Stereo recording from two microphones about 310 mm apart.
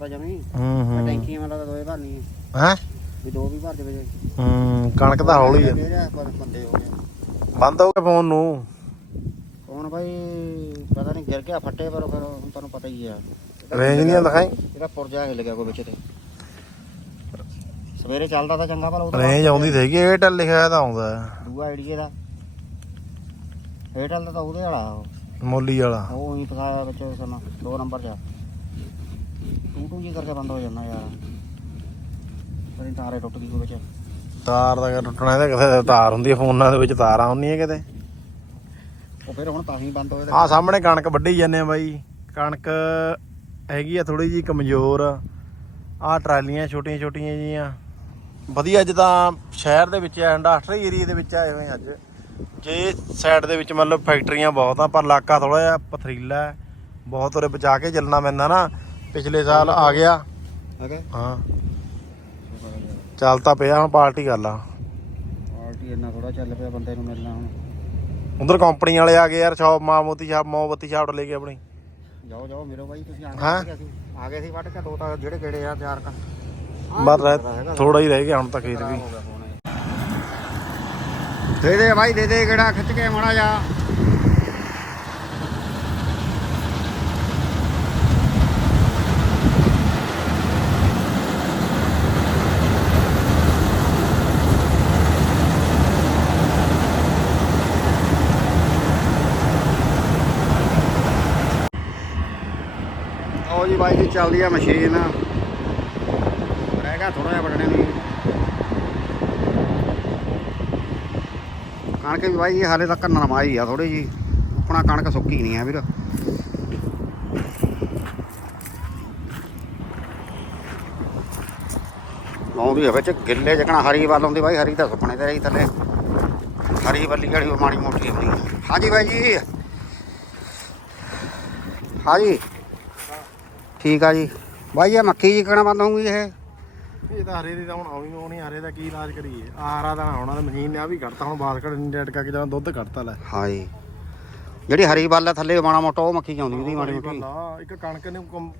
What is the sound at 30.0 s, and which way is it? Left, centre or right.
Speech, centre.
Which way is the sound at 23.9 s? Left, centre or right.
Centre.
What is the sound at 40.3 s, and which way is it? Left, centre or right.
Speech, centre.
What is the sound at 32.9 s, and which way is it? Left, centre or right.
Speech, centre.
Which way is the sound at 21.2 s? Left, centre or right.
Centre.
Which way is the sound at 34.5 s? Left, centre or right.
Centre.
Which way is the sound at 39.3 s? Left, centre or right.
Centre.